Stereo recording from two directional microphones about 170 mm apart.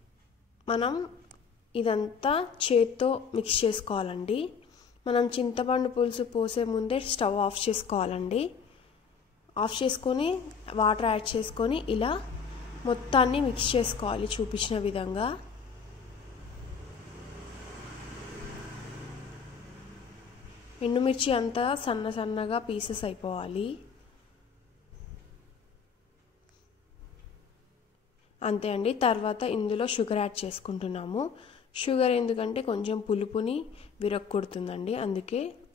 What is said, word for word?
మనం ఇదంతా చేత్తో మిక్స్ చేసుకోవాలండి. మనం చింతపండు పులుసు పోసే ముందే స్టవ్ ఆఫ్ చేసుకోవాలండి. ఆఫ్ చేసుకొని వాటర్ యాడ్ చేసుకొని ఇలా మొత్తాన్ని మిక్స్ చేసుకోవాలి చూపించిన విధంగా. ఎండుమిర్చి అంతా సన్న సన్నగా పీసెస్ అయిపోవాలి. అంతే అండి. తర్వాత ఇందులో షుగర్ యాడ్ చేసుకుంటున్నాము. షుగర్ ఎందుకంటే కొంచెం పులుపుని విరగొడుతుందండి, అందుకే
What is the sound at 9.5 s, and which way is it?
A woman's voice, 30° left (ahead or behind).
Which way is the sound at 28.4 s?
35° left (ahead or behind).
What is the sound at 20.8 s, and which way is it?
A woman's voice, 30° left (ahead or behind).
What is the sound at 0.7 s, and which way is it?
A woman's voice, 30° left (ahead or behind).